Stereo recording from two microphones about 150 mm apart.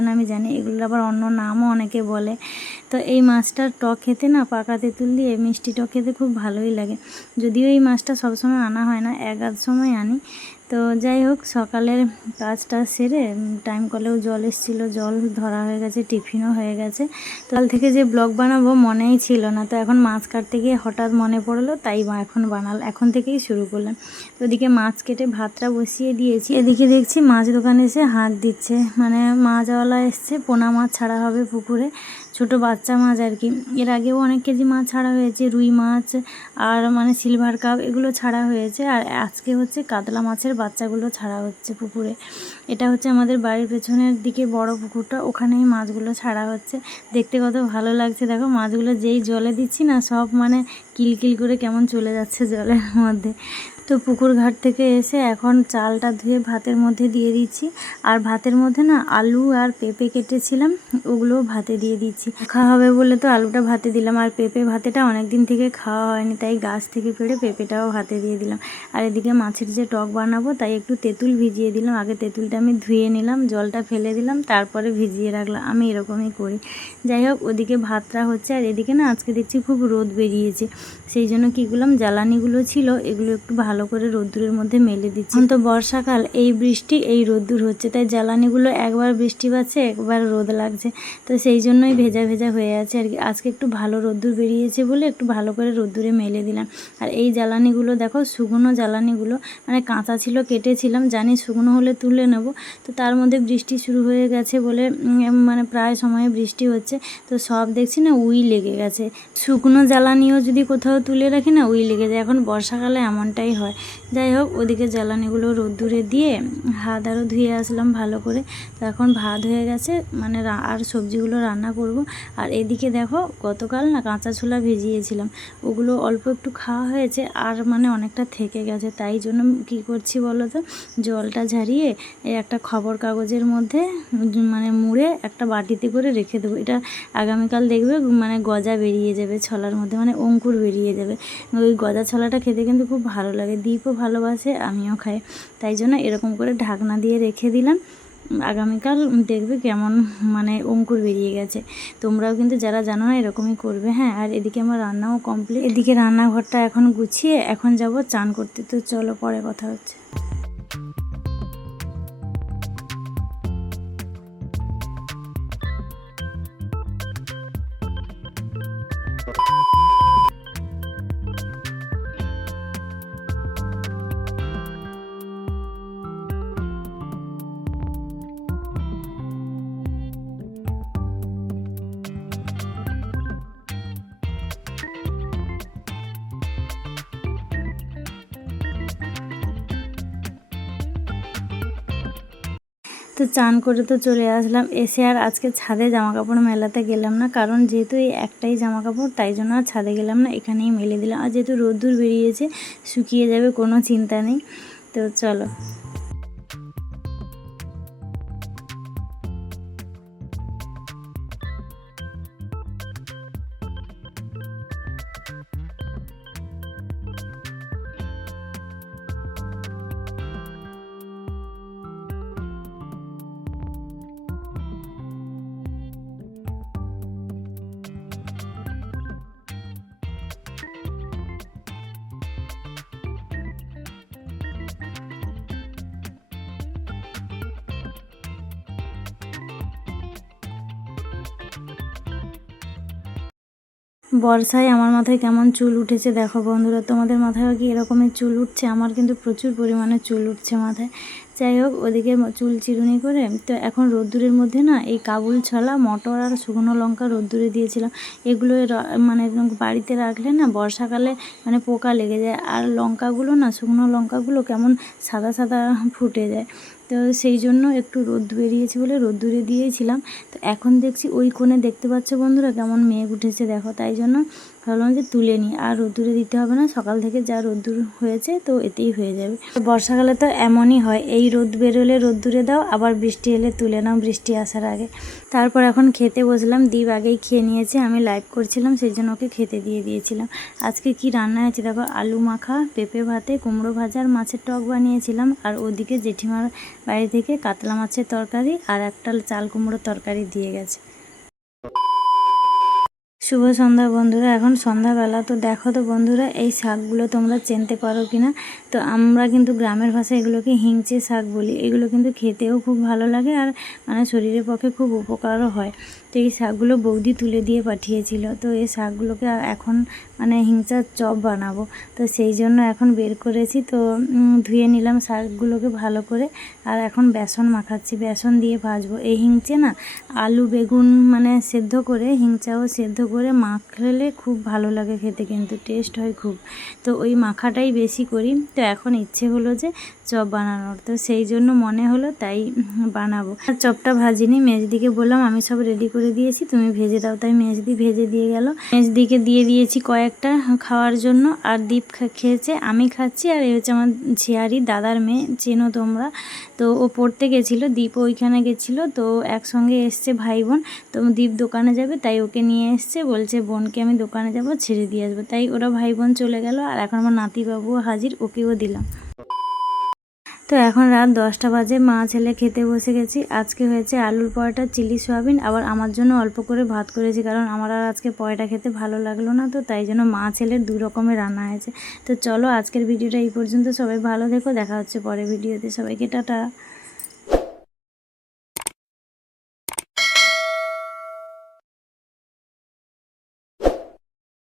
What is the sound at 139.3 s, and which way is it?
Speech, 5° left (ahead or behind).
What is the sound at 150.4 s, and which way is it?
Speech, 10° left (ahead or behind).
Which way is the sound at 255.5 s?
5° left (ahead or behind).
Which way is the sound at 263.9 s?
20° left (ahead or behind).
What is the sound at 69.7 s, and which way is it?
Speech, 10° left (ahead or behind).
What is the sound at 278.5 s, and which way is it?
Speech, 15° left (ahead or behind).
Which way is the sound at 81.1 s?
10° left (ahead or behind).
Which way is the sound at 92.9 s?
10° left (ahead or behind).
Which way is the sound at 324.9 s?
10° left (ahead or behind).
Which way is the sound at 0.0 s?
10° left (ahead or behind).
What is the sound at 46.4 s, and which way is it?
Speech, 10° left (ahead or behind).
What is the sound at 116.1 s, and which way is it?
A woman's voice, 5° left (ahead or behind).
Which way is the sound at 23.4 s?
10° left (ahead or behind).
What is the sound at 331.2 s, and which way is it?
A woman's voice, 15° left (ahead or behind).